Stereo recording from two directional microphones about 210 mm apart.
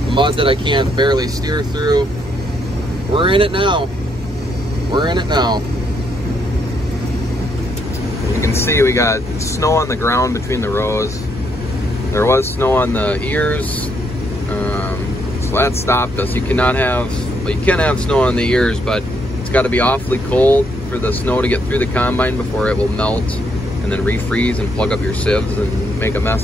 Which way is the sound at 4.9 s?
20° right (ahead or behind).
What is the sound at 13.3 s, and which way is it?
Vehicle, 5° left (ahead or behind).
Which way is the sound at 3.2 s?
25° right (ahead or behind).